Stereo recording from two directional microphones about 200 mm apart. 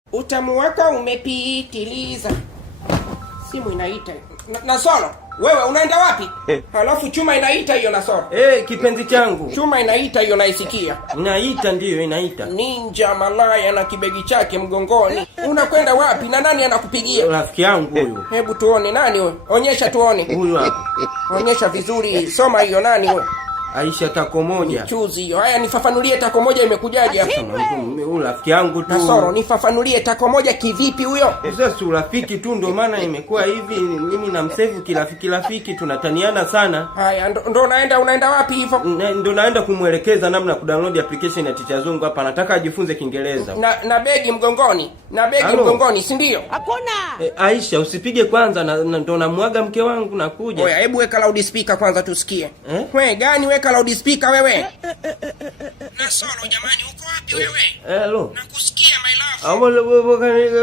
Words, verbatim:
Utamu wako umepitiliza. Simu inaita. Nasoro, wewe unaenda wapi? Halafu chuma inaita hiyo Nasoro. Eh, hey, kipenzi changu. Chuma inaita hiyo naisikia. Inaita ndiyo inaita. Ninja malaya na kibegi chake mgongoni. Unakwenda wapi na nani anakupigia? Rafiki yangu huyo. Hebu tuone nani wewe? Onyesha tuone. Huyo hapa. Onyesha vizuri. Soma hiyo nani wewe? Aisha tako moja. Chuzi hiyo. Haya nifafanulie tako moja imekujaje hapa? Huyo rafiki yangu tu. Nasoro nifafanulie tako moja kivipi huyo? Sasa si rafiki tu ndio maana imekuwa hivi. Mimi na msevu kirafiki rafiki tunataniana sana. Haya ndo, ndo naenda unaenda wapi hivyo? Ndo naenda kumuelekeza namna kudownload application ya Ticha Zungu hapa. Nataka ajifunze Kiingereza. Na na begi mgongoni. Na begi Halo. mgongoni, si ndio? Hakuna. E, Aisha usipige kwanza na, na ndo namwaga mke wangu nakuja. Oya hebu weka loud speaker kwanza tusikie. Eh? Wewe gani weka loud speaker wewe? Nasoro jamani uko wapi wewe? Hello. Nakusikia my love.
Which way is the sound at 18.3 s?
20° left (ahead or behind).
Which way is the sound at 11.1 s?
10° right (ahead or behind).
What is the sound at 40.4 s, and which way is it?
Speech, 10° right (ahead or behind).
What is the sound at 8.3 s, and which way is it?
Speech, 10° right (ahead or behind).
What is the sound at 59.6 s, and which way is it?
Speech, 5° right (ahead or behind).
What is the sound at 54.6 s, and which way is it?
Speech, centre (ahead or behind).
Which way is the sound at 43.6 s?
20° left (ahead or behind).